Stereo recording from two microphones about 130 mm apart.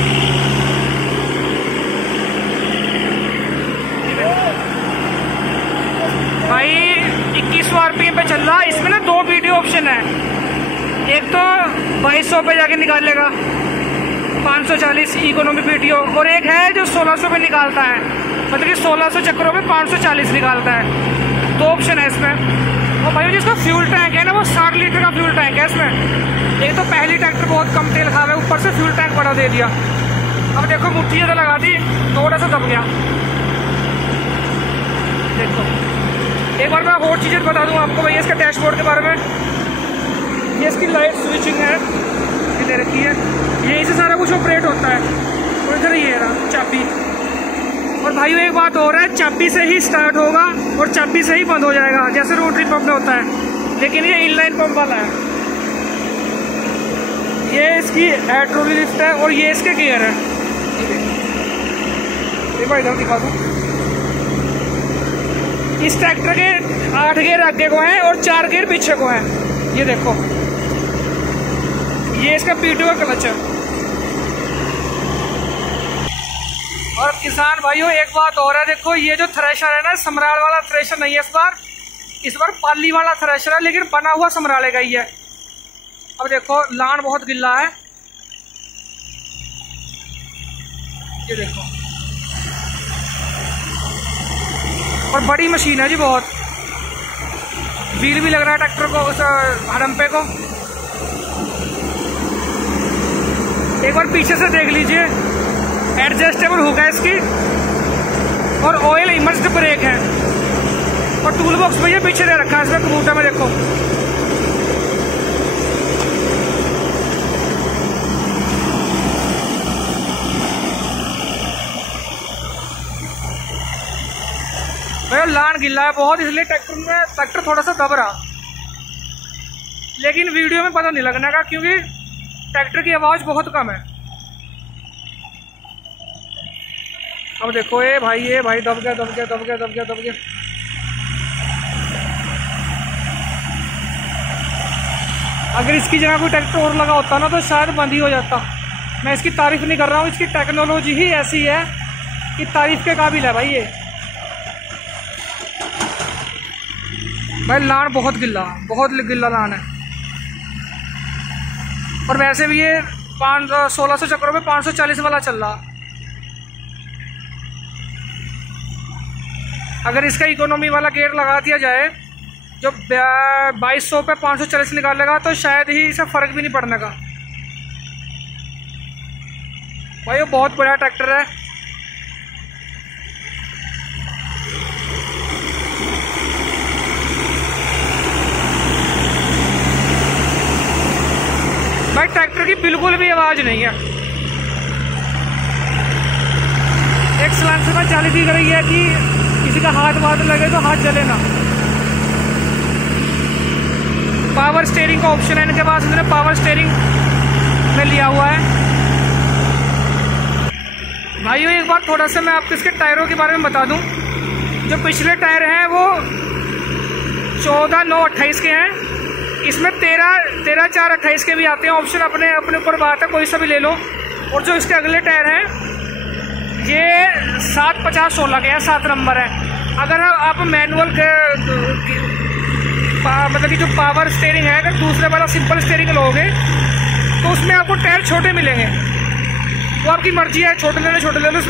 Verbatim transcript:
भाई इक्कीस सौ आरपीएम पे चल रहा है। इसमें ना दो वीडियो ऑप्शन है, एक तो बाईस सौ पे जाके निकालेगा पाँच सौ चालीस इकोनॉमी वीडियो, और एक है जो सोलह सौ पे निकालता है, मतलब कि सोलह सौ चक्करों में पाँच सौ चालीस निकालता है। दो ऑप्शन है इसमें। और भाई जिसका फ्यूल टैंक है ना वो साठ लीटर का फ्यूल टैंक है इसमें। एक तो पहली ट्रैक्टर बहुत कम तेल खा रहा है, ऊपर से फ्यूल टैंक बड़ा दे दिया। अब देखो मुट्ठी ज़्यादा लगा दी, थोड़ा सा दब गया। देखो एक बार मैं और चीज़ें बता दूँ आपको भैया इसके डैशबोर्ड के बारे में। ये इसकी लाइट स्विचिंग है, ये दे रखी है, यहीं से सारा कुछ ऑपरेट होता है। और इधर ये रहा चाबी। और भाई एक बात और है, चाबी से ही स्टार्ट होगा और चाबी से ही बंद हो जाएगा, जैसे रोटरी पंप में होता है, लेकिन ये इनलाइन पंप वाला है। ये इसकी हाइड्रोलिक लिफ्ट है और ये इसके गियर है। एक बार इधर दिखा दूँ, इस ट्रैक्टर के आठ गियर आगे को हैं और चार गियर पीछे को हैं। ये देखो ये इसका पीटू का क्लच है। और किसान भाइयों एक बात और है, देखो ये जो थ्रेशर है ना, समराल वाला थ्रेशर नहीं है इस बार, इस बार पाली वाला थ्रेशर है, लेकिन बना हुआ समराले का ही है। अब देखो लान बहुत गिल्ला है, ये देखो, और बड़ी मशीन है जी बहुत। व्हील भी लग रहा है ट्रैक्टर को, उस हड़म्पे को। एक बार पीछे से देख लीजिए, एडजस्टेबल हुक है इसकी और ऑयल इमर्स्ड ब्रेक है। और टूल बॉक्स भैया पीछे दे रखा है इसमें कबूतर में, देखो भैया लान गिल्ला है बहुत, इसलिए ट्रैक्टर में ट्रैक्टर थोड़ा सा दब रहा, लेकिन वीडियो में पता नहीं लगने का क्योंकि ट्रैक्टर की आवाज़ बहुत कम है। अब देखो ये भाई ये भाई दब गया दब गया दब गया दब गया दब गया। अगर इसकी जगह कोई ट्रैक्टर और लगा होता ना तो शायद बंद ही हो जाता। मैं इसकी तारीफ नहीं कर रहा हूँ, इसकी टेक्नोलॉजी ही ऐसी है कि तारीफ के काबिल है भाई। ये भाई लान बहुत गिल्ला, बहुत गिल्ला लान है। और वैसे भी ये पाँच सोलह सौ चक्करों में पाँच सौ चालीस वाला चल रहा। अगर इसका इकोनॉमी वाला गेयर लगा दिया जाए जो बाईस सौ पे पाँच सौ चालीस निकालेगा तो शायद ही इसे फ़र्क भी नहीं पड़ने का। भाई ये बहुत बड़ा ट्रैक्टर है। भाई ट्रैक्टर की बिल्कुल भी आवाज़ नहीं है। एक सिलेंसर में जाली दिख रही है कि किसी का हाथ वाथ लगे तो हाथ जले ना। पावर स्टीयरिंग का ऑप्शन है इनके पास, इन्होंने पावर स्टीयरिंग में लिया हुआ है। भाइयों एक बार थोड़ा सा मैं आपको इसके टायरों के बारे में बता दूं। जो पिछले टायर हैं वो चौदह नौ अट्ठाईस के हैं, इसमें तेरह तेरह चार अट्ठाईस के भी आते हैं ऑप्शन, अपने अपने ऊपर बात है, कोई सा भी ले लो। और जो इसके अगले टायर हैं ये सात पचास सोलह के हैं, सात नंबर है। अगर आप मैनुअल मतलब कि जो पावर स्टीयरिंग है, अगर दूसरे वाला सिंपल स्टीयरिंग लोगे तो उसमें आपको टायर छोटे मिलेंगे, वो आपकी मर्जी है, छोटे ले लो छोटे ले लो।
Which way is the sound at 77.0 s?
Centre (ahead or behind).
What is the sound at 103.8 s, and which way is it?
Speech, 10° right (ahead or behind).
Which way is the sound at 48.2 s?
Centre (ahead or behind).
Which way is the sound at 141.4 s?
15° right (ahead or behind).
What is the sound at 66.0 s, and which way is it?
Speech, 5° left (ahead or behind).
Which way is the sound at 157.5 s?
10° right (ahead or behind).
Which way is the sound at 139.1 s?
5° left (ahead or behind).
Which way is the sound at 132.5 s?
5° right (ahead or behind).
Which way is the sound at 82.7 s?
5° right (ahead or behind).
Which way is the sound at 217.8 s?
5° right (ahead or behind).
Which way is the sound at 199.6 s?
15° left (ahead or behind).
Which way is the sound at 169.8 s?
10° right (ahead or behind).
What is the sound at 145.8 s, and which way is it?
A man's voice, 15° left (ahead or behind).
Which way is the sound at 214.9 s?
5° right (ahead or behind).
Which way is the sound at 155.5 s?
25° right (ahead or behind).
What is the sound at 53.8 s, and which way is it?
Speech, 5° right (ahead or behind).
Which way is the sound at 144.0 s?
15° right (ahead or behind).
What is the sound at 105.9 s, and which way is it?
A man's voice, centre (ahead or behind).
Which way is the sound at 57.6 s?
10° right (ahead or behind).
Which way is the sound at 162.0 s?
10° right (ahead or behind).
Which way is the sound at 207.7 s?
5° right (ahead or behind).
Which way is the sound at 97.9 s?
10° right (ahead or behind).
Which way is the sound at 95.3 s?
15° right (ahead or behind).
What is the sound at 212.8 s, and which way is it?
Speech, 5° right (ahead or behind).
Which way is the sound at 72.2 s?
Centre (ahead or behind).